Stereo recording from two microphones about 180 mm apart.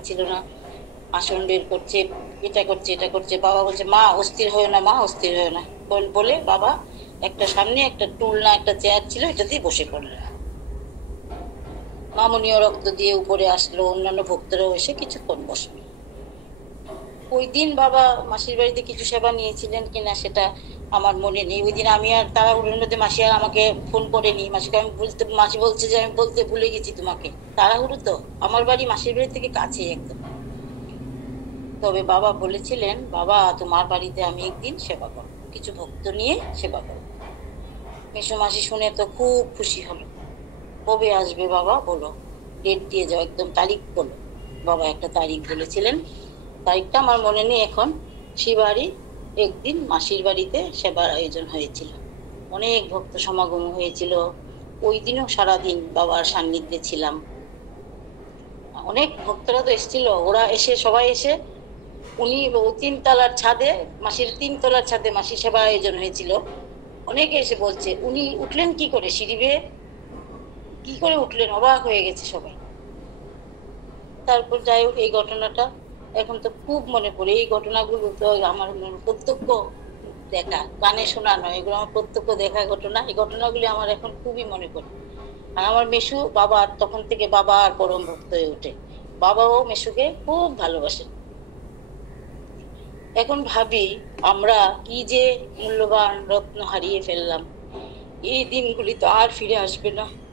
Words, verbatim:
ছিল না, আসন বের করছে, এটা করছে এটা করছে। বাবা বলছে মা অস্থির হয় না, মা অস্থির হয় না বলে বাবা একটা সামনে একটা টুল না একটা চেয়ার ছিল, এটাতেই বসে পড়ল। মামুনিও রক্ত দিয়ে উপরে আসলো, অন্যান্য ভক্তরাও এসে কিছুক্ষণ বসলো। ওই দিন বাবা মাসির বাড়িতে কিছু সেবা নিয়েছিলেন কিনা সেটা আমার মনে নেই। ওই দিন আমি আর তাড়াহুড়োর মধ্যে মাসি আর আমাকে ফোন করেনি। মাসিকে আমি বলতে মাসি বলছে যে আমি বলতে ভুলে গেছি তোমাকে, তাড়াহুড়ো তো, আমার বাড়ি মাসির বাড়ি থেকে কাছে একদম। তবে বাবা বলেছিলেন বাবা তোমার বাড়িতে আমি একদিন সেবা করবো, কিছু ভক্ত নিয়ে সেবা করবো। মেসো মাসি শুনে তো খুব খুশি হলো। কবে আসবে বাবা বলো, ডেট দিয়ে যাও, একদম তারিখ বলো। বাবা একটা তারিখ বলেছিলেন, তারিখটা আমার মনে নেই এখন। শিবাড়ি একদিন মাসির বাড়িতে সেবার আয়োজন হয়েছিল, অনেক ভক্ত সমাগম হয়েছিল। ওই দিনও সারাদিন বাবার সান্নিধ্যে ছিলাম। অনেক ভক্তরা তো এসেছিল, ওরা এসে সবাই এসে উনি তিন তলার ছাদে মাসির তিন তলার ছাদে মাসির সেবা আয়োজন হয়েছিল। অনেকে এসে বলছে উনি উঠলেন কি করে, সিঁড়ি বেয়ে কি করে উঠলেন, অবাক হয়ে গেছে সবাই। তারপর যাই হোক এই ঘটনাটা এখন তো খুব মনে পড়ে। এই ঘটনাগুলো তো আমার প্রত্যক্ষ দেখা, কানে শোনা নয়, এগুলো আমার প্রত্যক্ষ দেখা ঘটনা। এই ঘটনাগুলি আমার এখন খুবই মনে পড়ে। আর আমার মেসু বাবা তখন থেকে বাবা আর পরম ভক্ত হয়ে ওঠে। বাবাও মেসুকে খুব ভালোবাসেন। এখন ভাবি আমরা কি যে মূল্যবান রত্ন হারিয়ে ফেললাম, এই দিনগুলি তো আর ফিরে আসবে না।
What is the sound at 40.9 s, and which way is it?
A woman's voice, 70° right (ahead or behind).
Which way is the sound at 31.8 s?
70° right (ahead or behind).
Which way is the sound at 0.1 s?
70° right (ahead or behind).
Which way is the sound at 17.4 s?
70° right (ahead or behind).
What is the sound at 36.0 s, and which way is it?
A woman's voice, 70° right (ahead or behind).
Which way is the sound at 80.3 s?
70° right (ahead or behind).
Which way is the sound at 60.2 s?
70° right (ahead or behind).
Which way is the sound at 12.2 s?
70° right (ahead or behind).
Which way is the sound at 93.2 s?
70° right (ahead or behind).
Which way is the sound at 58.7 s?
70° right (ahead or behind).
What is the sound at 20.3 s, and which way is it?
A woman's voice, 70° right (ahead or behind).